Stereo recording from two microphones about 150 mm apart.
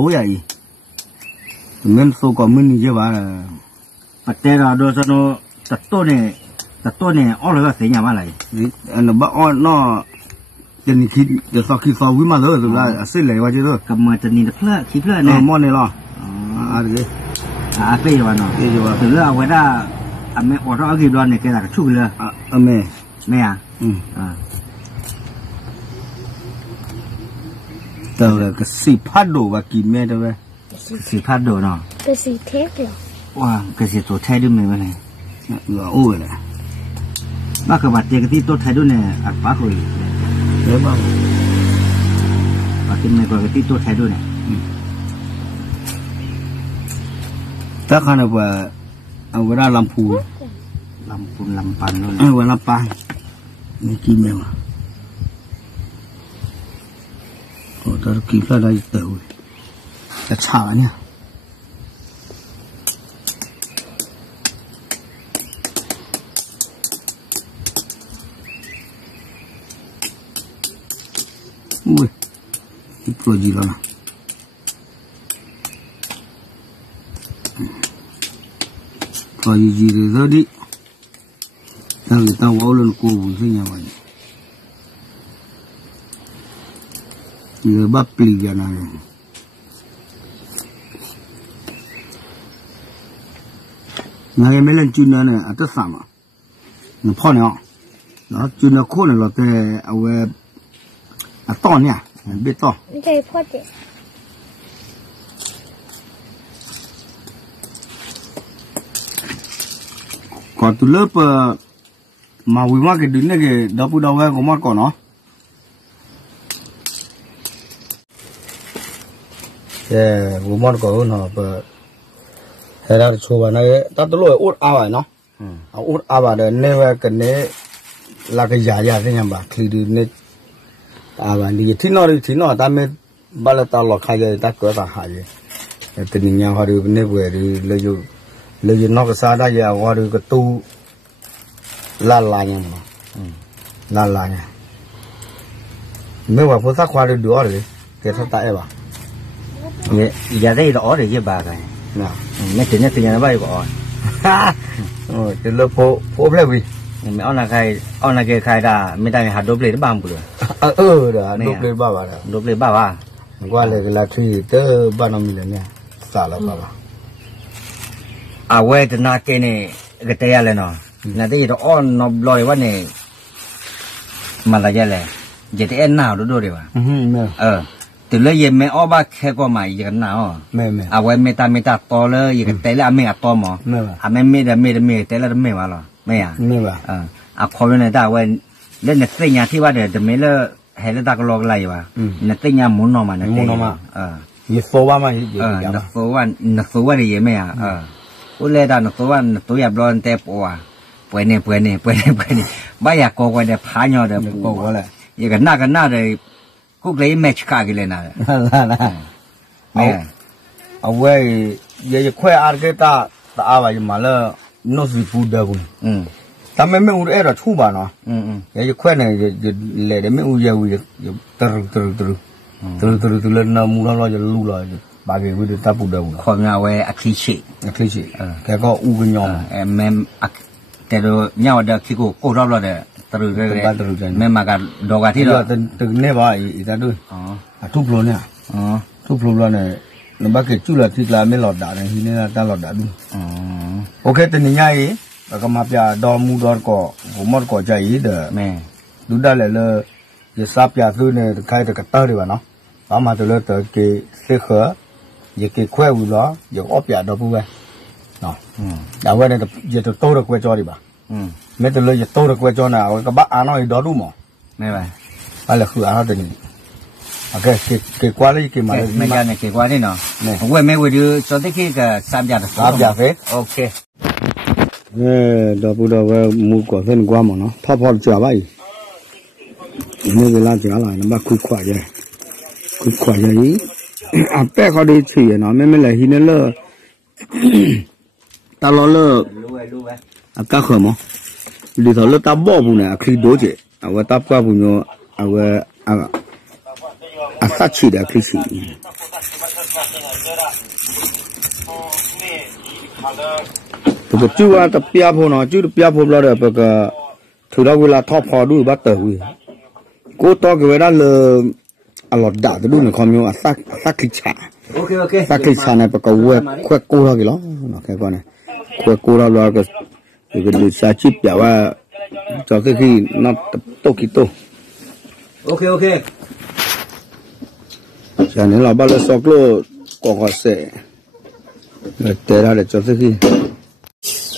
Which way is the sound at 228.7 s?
Centre (ahead or behind).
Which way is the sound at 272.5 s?
15° right (ahead or behind).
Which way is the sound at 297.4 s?
15° right (ahead or behind).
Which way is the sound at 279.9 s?
20° right (ahead or behind).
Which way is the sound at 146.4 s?
20° right (ahead or behind).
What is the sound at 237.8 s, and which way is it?
Speech, centre (ahead or behind).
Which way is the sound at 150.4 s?
20° left (ahead or behind).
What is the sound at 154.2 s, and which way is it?
Speech, 15° right (ahead or behind).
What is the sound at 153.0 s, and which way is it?
A man's voice, 15° left (ahead or behind).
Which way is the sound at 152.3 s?
Centre (ahead or behind).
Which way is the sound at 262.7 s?
15° right (ahead or behind).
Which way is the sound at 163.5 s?
30° right (ahead or behind).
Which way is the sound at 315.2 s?
20° right (ahead or behind).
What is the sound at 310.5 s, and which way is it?
Speech, 10° right (ahead or behind).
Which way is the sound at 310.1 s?
15° right (ahead or behind).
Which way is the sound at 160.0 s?
10° right (ahead or behind).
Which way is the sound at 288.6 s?
20° right (ahead or behind).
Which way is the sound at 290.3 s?
15° right (ahead or behind).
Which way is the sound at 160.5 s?
30° right (ahead or behind).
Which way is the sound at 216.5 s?
20° right (ahead or behind).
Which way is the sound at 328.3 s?
15° right (ahead or behind).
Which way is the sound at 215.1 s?
Centre (ahead or behind).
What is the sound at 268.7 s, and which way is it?
Speech, 10° left (ahead or behind).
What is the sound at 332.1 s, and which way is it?
A man's voice, 15° right (ahead or behind).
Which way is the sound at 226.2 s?
Centre (ahead or behind).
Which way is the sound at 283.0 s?
15° right (ahead or behind).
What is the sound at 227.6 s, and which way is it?
A man's voice, 20° right (ahead or behind).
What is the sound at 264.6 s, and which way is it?
Speech, 15° left (ahead or behind).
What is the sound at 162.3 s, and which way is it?
A man's voice, 5° left (ahead or behind).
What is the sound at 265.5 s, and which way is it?
Speech, 5° right (ahead or behind).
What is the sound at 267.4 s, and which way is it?
Speech, 15° right (ahead or behind).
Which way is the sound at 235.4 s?
20° right (ahead or behind).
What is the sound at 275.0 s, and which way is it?
A man's voice, 15° right (ahead or behind).